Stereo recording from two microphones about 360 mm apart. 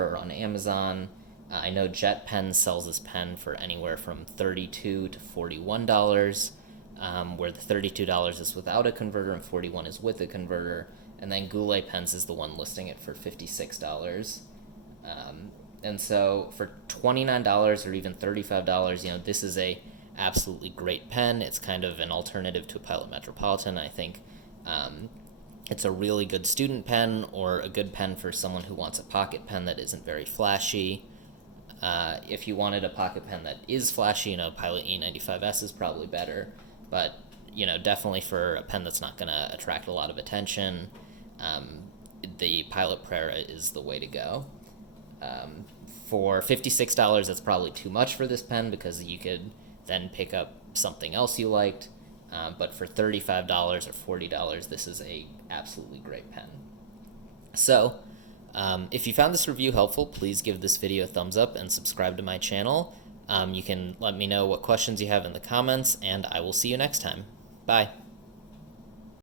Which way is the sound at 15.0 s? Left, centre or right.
Right.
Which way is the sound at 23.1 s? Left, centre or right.
Right.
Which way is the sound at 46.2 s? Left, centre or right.
Right.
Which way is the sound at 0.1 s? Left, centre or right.
Right.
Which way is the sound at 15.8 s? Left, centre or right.
Right.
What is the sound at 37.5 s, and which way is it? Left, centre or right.
Speech, right.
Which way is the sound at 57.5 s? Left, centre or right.
Right.